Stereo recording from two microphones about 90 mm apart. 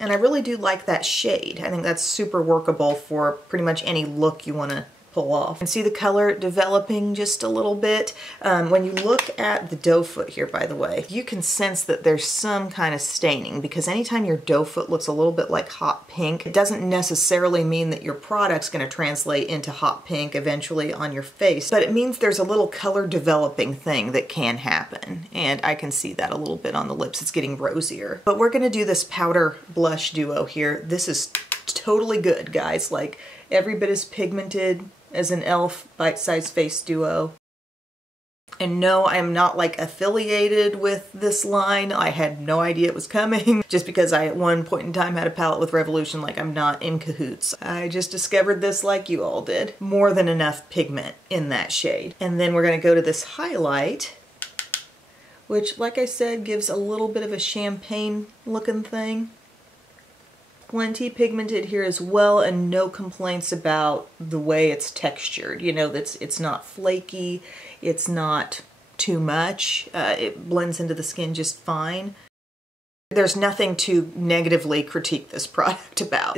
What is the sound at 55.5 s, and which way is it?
Speech, 10° right (ahead or behind).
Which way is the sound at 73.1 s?
5° right (ahead or behind).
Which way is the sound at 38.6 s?
Centre (ahead or behind).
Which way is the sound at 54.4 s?
20° left (ahead or behind).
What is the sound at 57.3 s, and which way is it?
Speech, 10° right (ahead or behind).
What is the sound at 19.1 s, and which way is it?
Speech, 5° right (ahead or behind).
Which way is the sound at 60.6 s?
10° right (ahead or behind).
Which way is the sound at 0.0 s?
5° right (ahead or behind).